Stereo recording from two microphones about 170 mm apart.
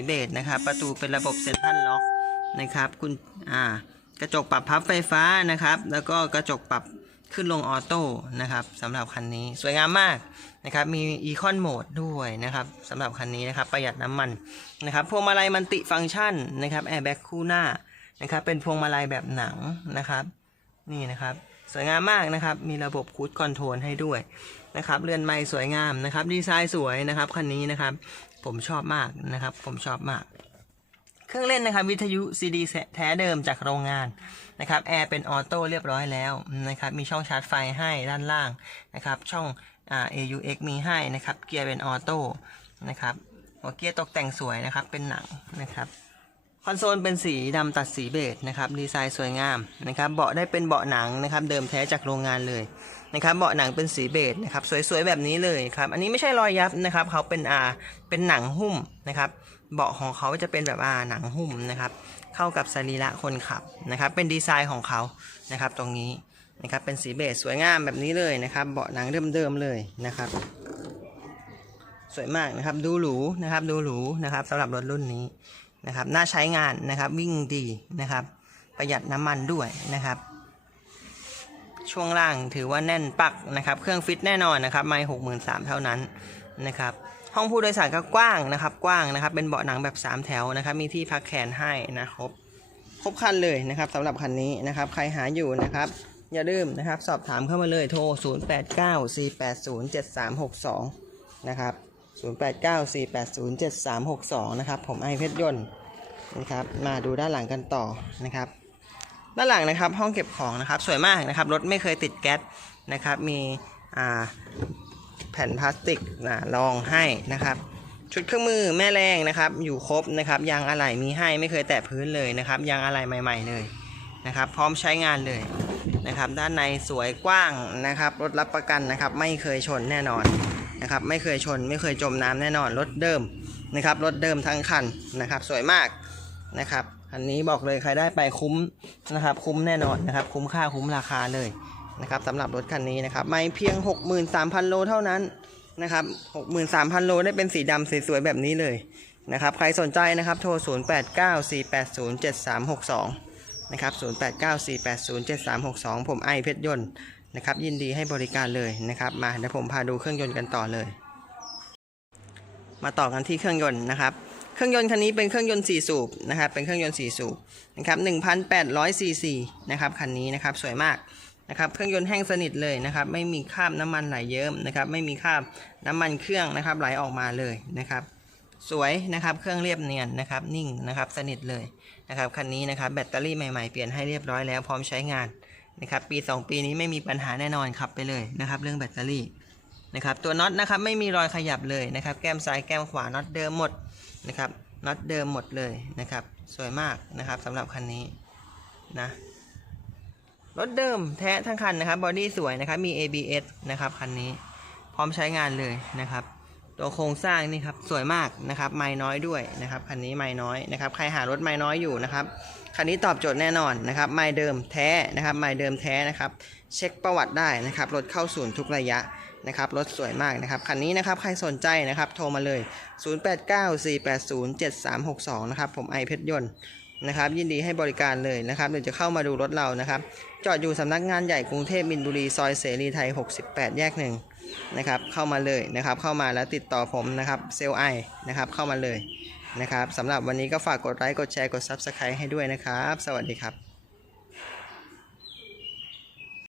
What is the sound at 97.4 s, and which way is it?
Speech, 45° left (ahead or behind).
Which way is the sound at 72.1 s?
5° right (ahead or behind).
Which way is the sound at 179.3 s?
Centre (ahead or behind).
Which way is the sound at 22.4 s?
10° left (ahead or behind).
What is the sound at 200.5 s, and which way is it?
Speech, 10° right (ahead or behind).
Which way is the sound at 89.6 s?
10° right (ahead or behind).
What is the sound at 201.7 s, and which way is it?
A man's voice, 10° right (ahead or behind).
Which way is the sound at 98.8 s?
30° left (ahead or behind).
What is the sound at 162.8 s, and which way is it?
A man's voice, centre (ahead or behind).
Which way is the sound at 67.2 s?
10° right (ahead or behind).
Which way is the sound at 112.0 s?
Centre (ahead or behind).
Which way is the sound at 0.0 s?
Centre (ahead or behind).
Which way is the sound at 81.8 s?
5° right (ahead or behind).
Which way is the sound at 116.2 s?
5° right (ahead or behind).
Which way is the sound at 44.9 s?
5° left (ahead or behind).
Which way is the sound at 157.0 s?
Centre (ahead or behind).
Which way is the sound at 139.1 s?
20° left (ahead or behind).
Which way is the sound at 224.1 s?
Centre (ahead or behind).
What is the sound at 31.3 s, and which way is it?
Speech, 10° left (ahead or behind).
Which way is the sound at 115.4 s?
20° right (ahead or behind).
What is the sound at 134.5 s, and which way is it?
Speech, centre (ahead or behind).